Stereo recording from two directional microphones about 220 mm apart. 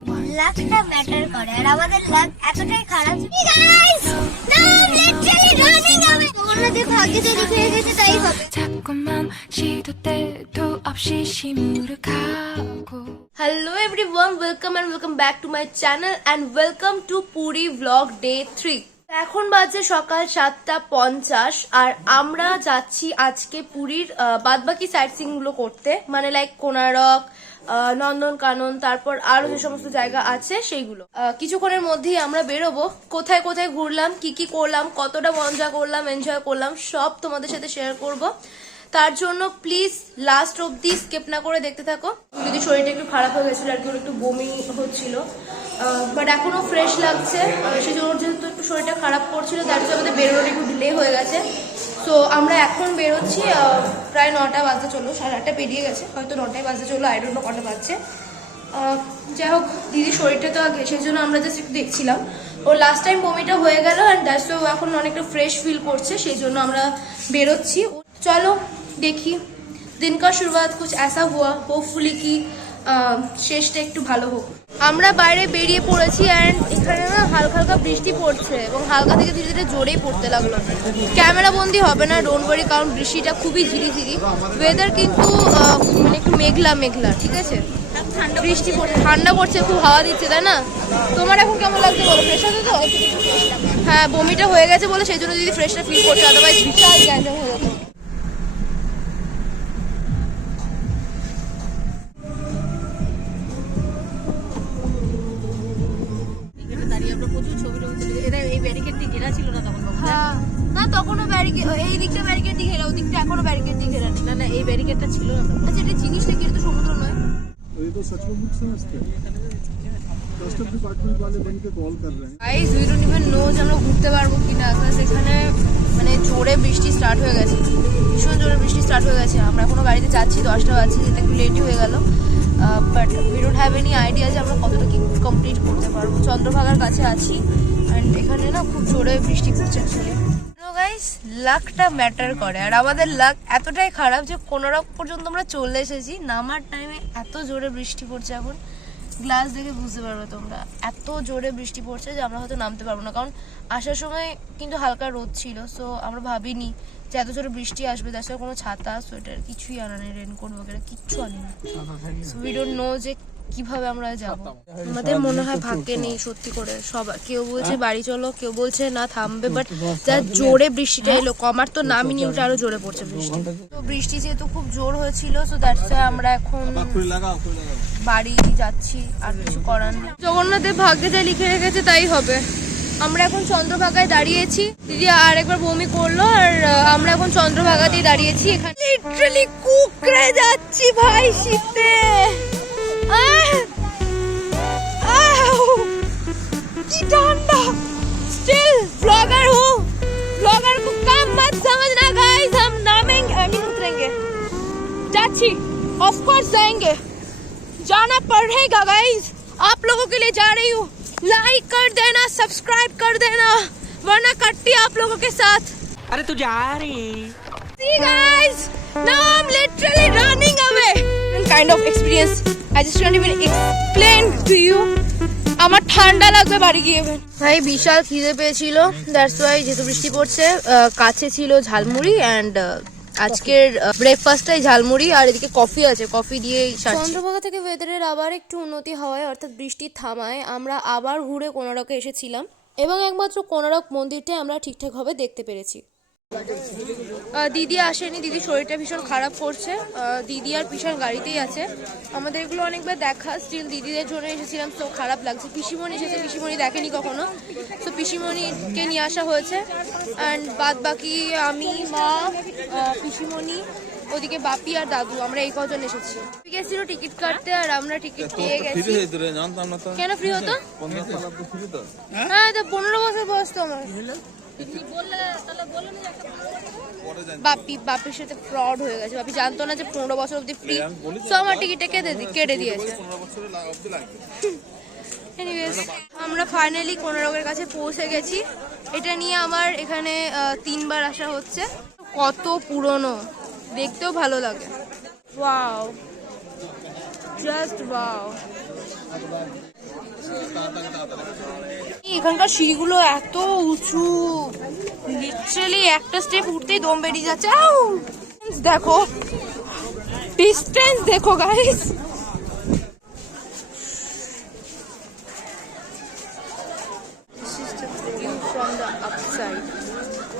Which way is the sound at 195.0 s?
Centre (ahead or behind).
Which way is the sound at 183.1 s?
10° left (ahead or behind).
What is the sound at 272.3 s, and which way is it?
Speech, 5° left (ahead or behind).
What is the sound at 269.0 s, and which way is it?
Speech, 50° right (ahead or behind).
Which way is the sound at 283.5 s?
45° right (ahead or behind).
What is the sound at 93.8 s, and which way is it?
Speech, centre (ahead or behind).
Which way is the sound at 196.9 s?
5° right (ahead or behind).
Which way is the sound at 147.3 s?
Centre (ahead or behind).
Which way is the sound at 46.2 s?
5° left (ahead or behind).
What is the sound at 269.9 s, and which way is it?
Speech, 5° left (ahead or behind).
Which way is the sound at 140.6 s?
Centre (ahead or behind).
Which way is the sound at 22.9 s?
5° left (ahead or behind).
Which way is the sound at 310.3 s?
5° left (ahead or behind).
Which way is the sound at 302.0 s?
5° left (ahead or behind).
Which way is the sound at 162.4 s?
5° left (ahead or behind).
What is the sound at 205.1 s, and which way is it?
Speech, 5° left (ahead or behind).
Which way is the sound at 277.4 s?
Centre (ahead or behind).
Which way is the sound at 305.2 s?
Centre (ahead or behind).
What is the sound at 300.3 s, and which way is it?
Speech, 55° left (ahead or behind).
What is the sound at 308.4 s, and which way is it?
A woman's voice, 10° left (ahead or behind).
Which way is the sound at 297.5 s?
10° left (ahead or behind).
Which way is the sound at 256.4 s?
Centre (ahead or behind).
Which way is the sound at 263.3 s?
10° right (ahead or behind).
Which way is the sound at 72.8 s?
5° left (ahead or behind).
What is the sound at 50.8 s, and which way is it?
A woman's voice, 5° left (ahead or behind).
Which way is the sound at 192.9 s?
Centre (ahead or behind).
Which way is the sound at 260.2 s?
Centre (ahead or behind).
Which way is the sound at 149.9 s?
Centre (ahead or behind).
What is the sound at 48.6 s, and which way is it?
A woman's voice, 5° left (ahead or behind).